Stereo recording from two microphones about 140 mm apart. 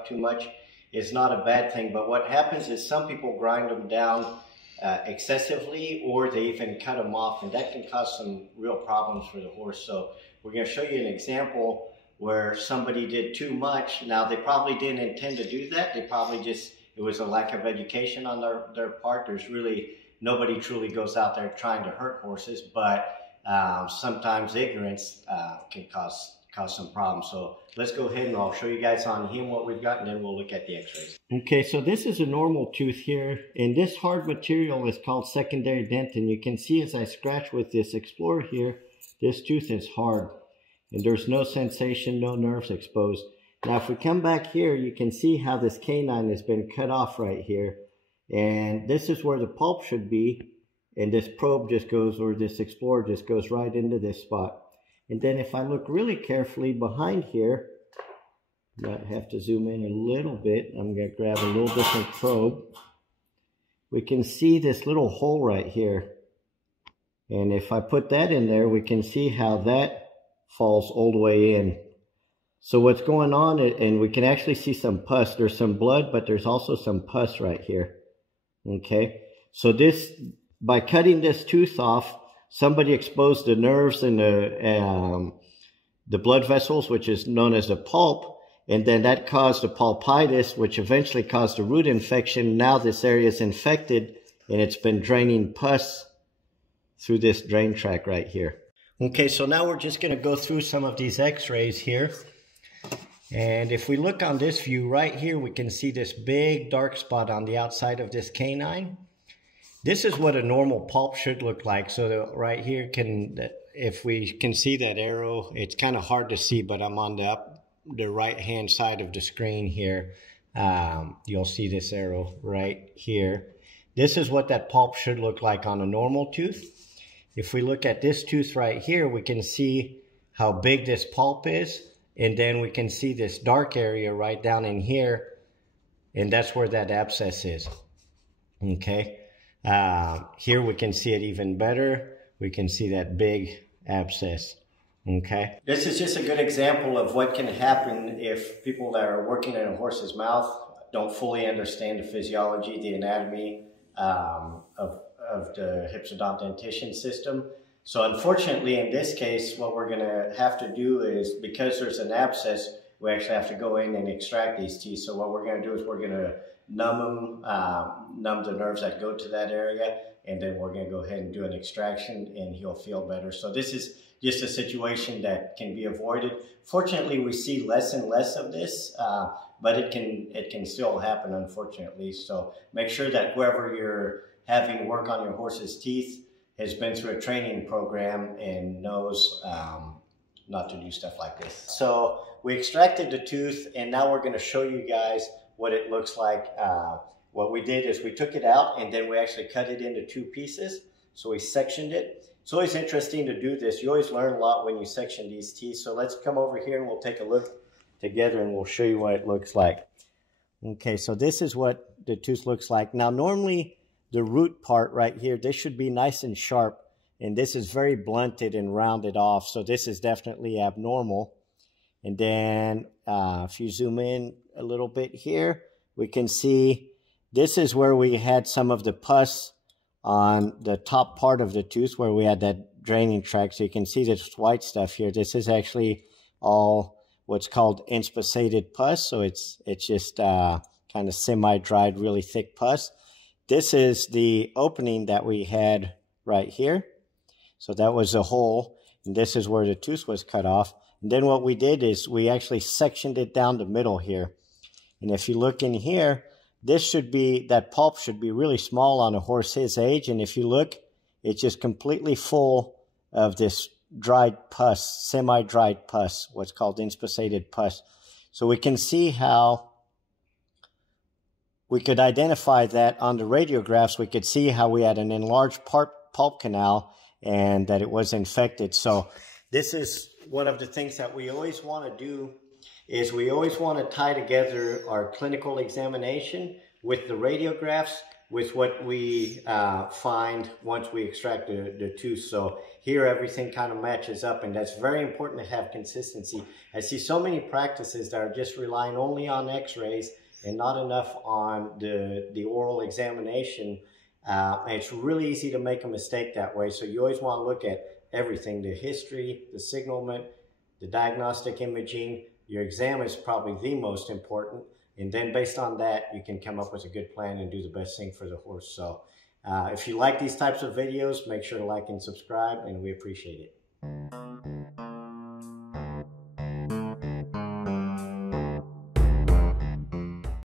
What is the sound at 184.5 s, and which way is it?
Speech, centre (ahead or behind).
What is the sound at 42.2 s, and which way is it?
Speech, 50° right (ahead or behind).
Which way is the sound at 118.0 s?
75° right (ahead or behind).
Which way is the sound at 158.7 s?
5° left (ahead or behind).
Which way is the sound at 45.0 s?
25° right (ahead or behind).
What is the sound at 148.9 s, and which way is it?
Speech, centre (ahead or behind).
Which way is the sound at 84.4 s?
50° right (ahead or behind).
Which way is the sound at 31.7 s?
70° right (ahead or behind).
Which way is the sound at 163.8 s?
5° left (ahead or behind).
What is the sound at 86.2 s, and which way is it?
Speech, 50° right (ahead or behind).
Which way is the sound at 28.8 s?
30° right (ahead or behind).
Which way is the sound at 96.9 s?
50° right (ahead or behind).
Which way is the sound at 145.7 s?
Centre (ahead or behind).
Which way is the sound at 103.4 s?
90° right.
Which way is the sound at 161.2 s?
5° left (ahead or behind).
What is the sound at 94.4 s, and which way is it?
Speech, 50° right (ahead or behind).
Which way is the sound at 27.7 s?
45° right (ahead or behind).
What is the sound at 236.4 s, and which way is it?
Speech, 35° left (ahead or behind).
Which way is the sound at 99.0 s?
60° right (ahead or behind).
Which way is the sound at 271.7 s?
35° left (ahead or behind).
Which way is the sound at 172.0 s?
Centre (ahead or behind).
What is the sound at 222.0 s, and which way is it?
Speech, 40° left (ahead or behind).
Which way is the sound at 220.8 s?
30° left (ahead or behind).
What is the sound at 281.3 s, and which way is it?
Speech, 5° right (ahead or behind).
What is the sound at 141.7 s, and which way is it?
Speech, 85° right.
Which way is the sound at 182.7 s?
Centre (ahead or behind).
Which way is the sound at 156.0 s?
5° left (ahead or behind).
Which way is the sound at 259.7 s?
30° left (ahead or behind).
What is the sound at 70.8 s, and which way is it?
Speech, 55° right (ahead or behind).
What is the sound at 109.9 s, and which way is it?
Speech, 90° right.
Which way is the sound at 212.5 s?
40° left (ahead or behind).